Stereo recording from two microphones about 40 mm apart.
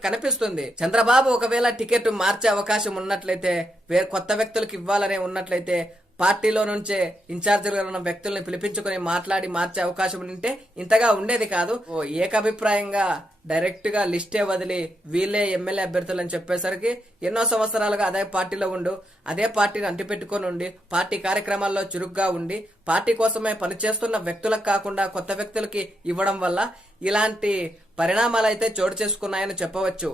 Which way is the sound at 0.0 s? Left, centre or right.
Centre.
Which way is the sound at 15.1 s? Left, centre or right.
Right.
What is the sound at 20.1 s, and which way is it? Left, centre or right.
Speech, right.